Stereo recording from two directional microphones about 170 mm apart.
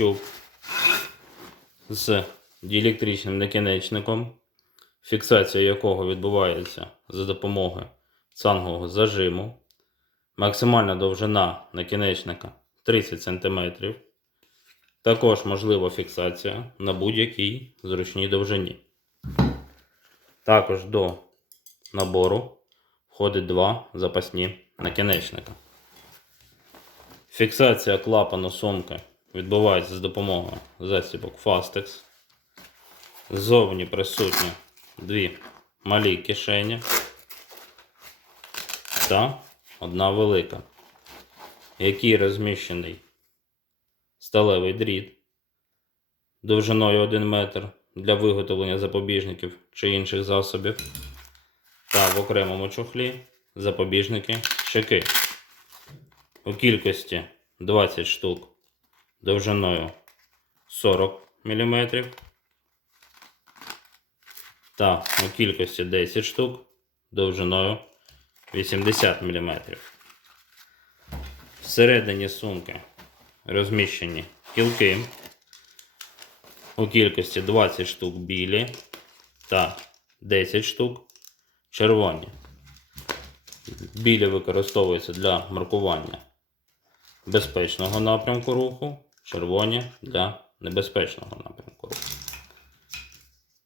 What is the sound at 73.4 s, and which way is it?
Speech, 55° left (ahead or behind).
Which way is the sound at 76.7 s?
35° left (ahead or behind).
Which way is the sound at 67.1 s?
30° left (ahead or behind).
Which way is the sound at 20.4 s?
15° left (ahead or behind).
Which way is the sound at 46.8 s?
35° left (ahead or behind).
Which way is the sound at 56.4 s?
40° left (ahead or behind).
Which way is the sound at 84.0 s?
30° left (ahead or behind).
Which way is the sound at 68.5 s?
50° left (ahead or behind).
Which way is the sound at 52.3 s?
40° left (ahead or behind).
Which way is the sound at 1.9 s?
40° left (ahead or behind).